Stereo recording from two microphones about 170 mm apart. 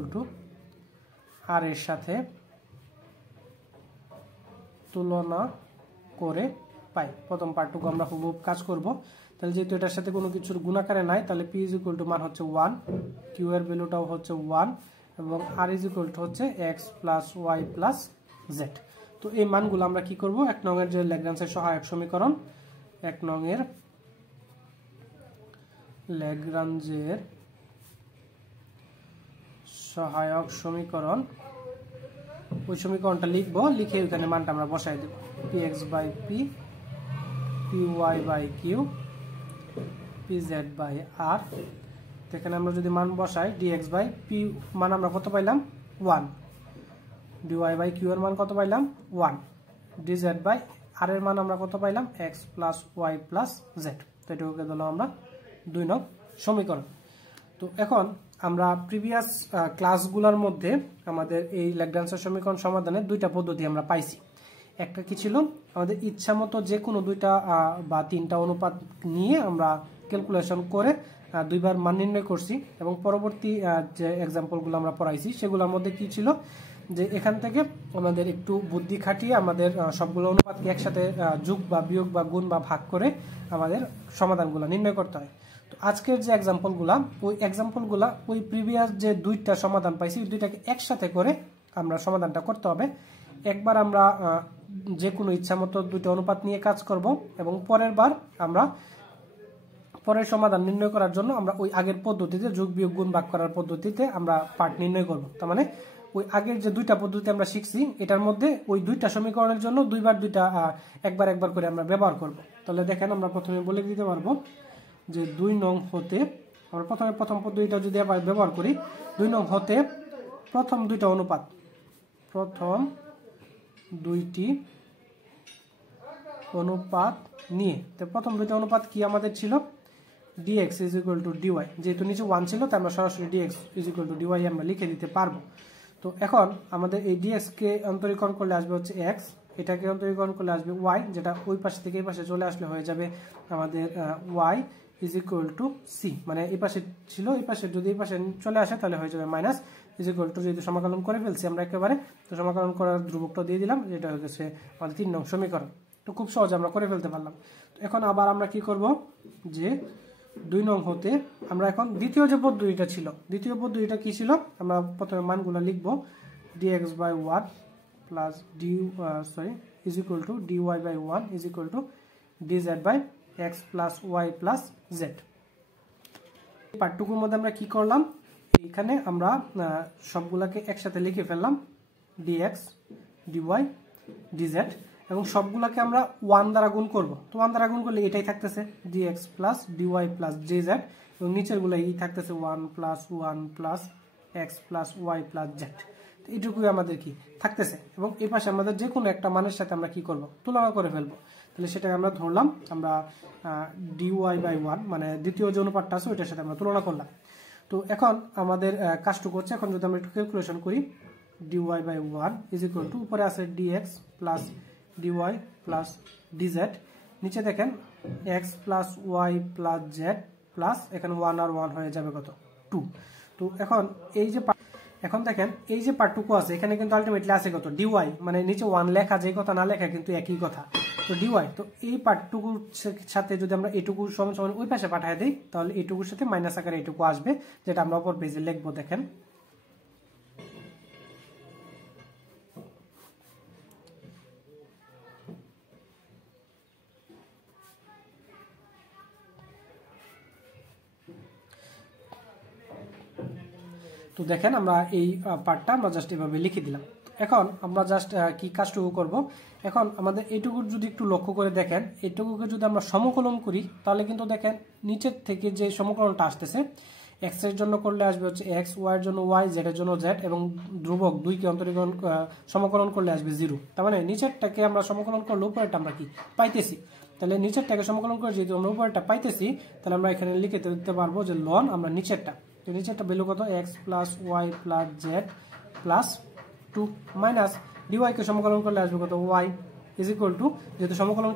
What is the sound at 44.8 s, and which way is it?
Speech, 20° right (ahead or behind).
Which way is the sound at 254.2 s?
30° right (ahead or behind).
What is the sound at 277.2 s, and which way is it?
Speech, 30° right (ahead or behind).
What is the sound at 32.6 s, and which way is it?
Speech, 20° right (ahead or behind).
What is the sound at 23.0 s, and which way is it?
Speech, 25° right (ahead or behind).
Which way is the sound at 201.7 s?
25° right (ahead or behind).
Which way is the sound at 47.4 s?
20° right (ahead or behind).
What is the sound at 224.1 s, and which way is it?
Speech, 20° right (ahead or behind).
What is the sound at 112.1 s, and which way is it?
Speech, 25° right (ahead or behind).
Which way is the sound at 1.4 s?
25° right (ahead or behind).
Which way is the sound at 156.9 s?
25° right (ahead or behind).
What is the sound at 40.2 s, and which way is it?
Speech, 20° right (ahead or behind).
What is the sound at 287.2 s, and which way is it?
Speech, 25° right (ahead or behind).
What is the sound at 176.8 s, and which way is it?
Speech, 20° right (ahead or behind).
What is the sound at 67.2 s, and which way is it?
Speech, 20° right (ahead or behind).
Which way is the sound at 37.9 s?
15° right (ahead or behind).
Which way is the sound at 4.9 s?
20° right (ahead or behind).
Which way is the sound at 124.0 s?
20° right (ahead or behind).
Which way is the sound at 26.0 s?
25° right (ahead or behind).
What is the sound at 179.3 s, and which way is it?
Speech, 20° right (ahead or behind).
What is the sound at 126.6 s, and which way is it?
Speech, 20° right (ahead or behind).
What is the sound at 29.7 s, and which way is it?
Speech, 25° right (ahead or behind).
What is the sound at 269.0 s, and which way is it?
Speech, 25° right (ahead or behind).